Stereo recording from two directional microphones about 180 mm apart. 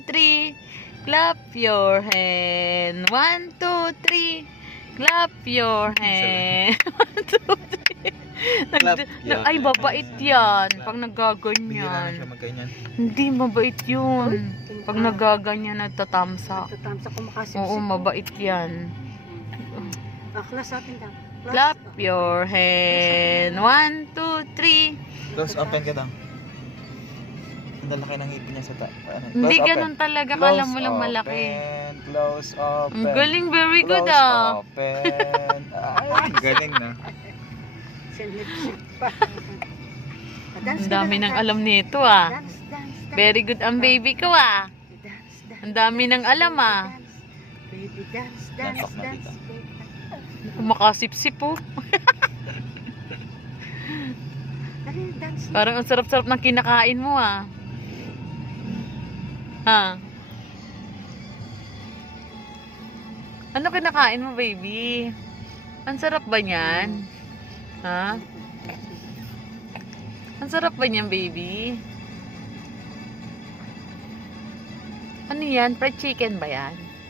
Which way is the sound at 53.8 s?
15° left (ahead or behind).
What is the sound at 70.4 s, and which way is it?
Speech, 10° right (ahead or behind).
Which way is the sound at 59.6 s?
10° left (ahead or behind).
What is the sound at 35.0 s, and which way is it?
Speech, 5° left (ahead or behind).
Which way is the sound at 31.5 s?
30° left (ahead or behind).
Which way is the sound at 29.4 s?
10° left (ahead or behind).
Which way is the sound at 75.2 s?
10° right (ahead or behind).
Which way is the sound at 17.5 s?
5° left (ahead or behind).